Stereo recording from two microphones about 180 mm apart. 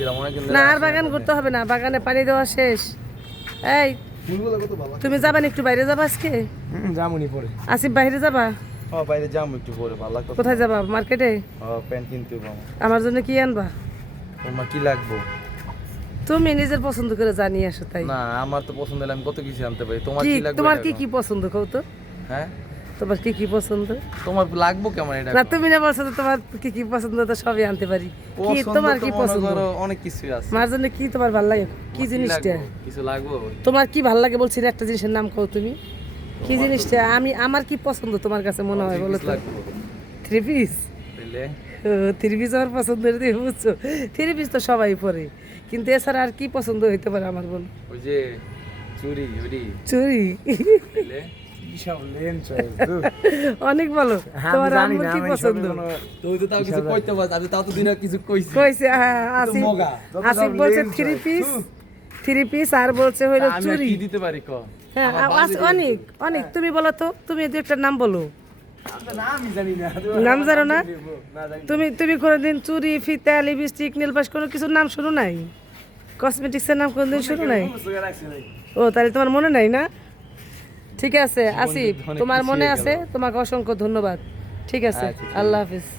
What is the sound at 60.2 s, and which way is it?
Speech, 10° right (ahead or behind).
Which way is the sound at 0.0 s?
10° right (ahead or behind).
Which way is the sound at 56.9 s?
35° left (ahead or behind).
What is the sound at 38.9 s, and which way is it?
Speech, 5° right (ahead or behind).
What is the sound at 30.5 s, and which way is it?
Speech, 10° right (ahead or behind).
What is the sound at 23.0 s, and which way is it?
Speech, 5° right (ahead or behind).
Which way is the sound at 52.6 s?
10° right (ahead or behind).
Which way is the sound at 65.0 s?
30° right (ahead or behind).